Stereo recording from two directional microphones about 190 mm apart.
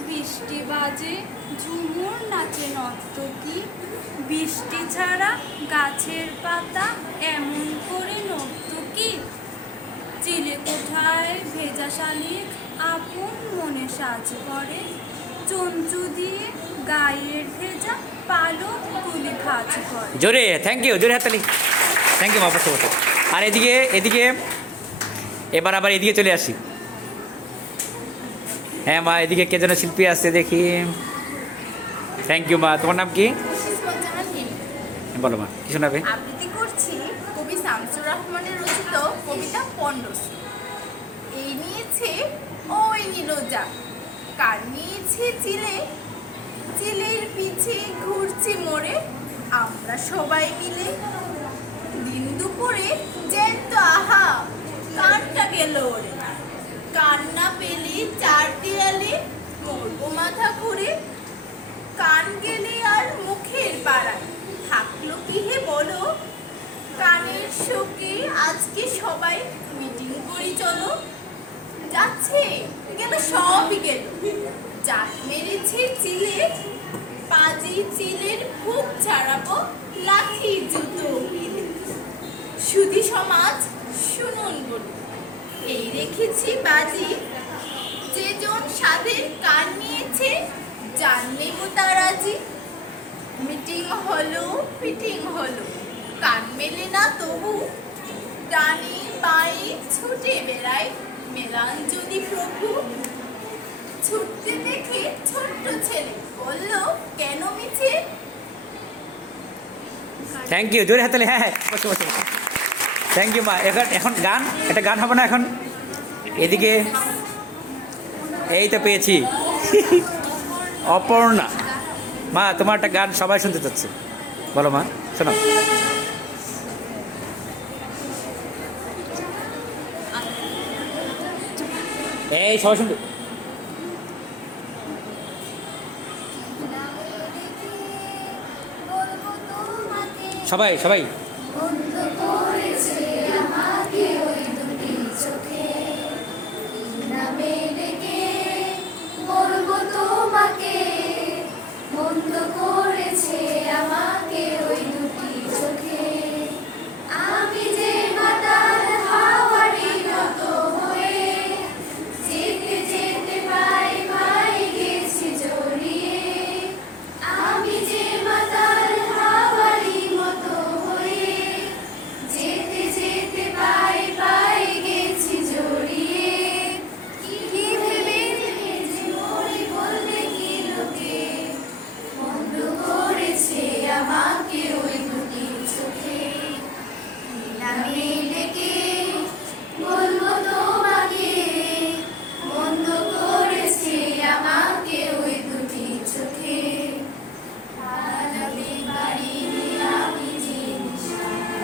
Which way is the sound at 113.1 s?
15° right (ahead or behind).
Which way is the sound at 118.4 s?
15° right (ahead or behind).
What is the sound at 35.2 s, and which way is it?
Speech, 5° right (ahead or behind).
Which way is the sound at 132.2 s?
25° right (ahead or behind).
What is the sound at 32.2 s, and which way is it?
Speech, 5° right (ahead or behind).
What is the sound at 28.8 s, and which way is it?
Speech, 10° right (ahead or behind).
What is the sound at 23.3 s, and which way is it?
Speech, 5° right (ahead or behind).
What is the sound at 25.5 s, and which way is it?
Speech, 5° right (ahead or behind).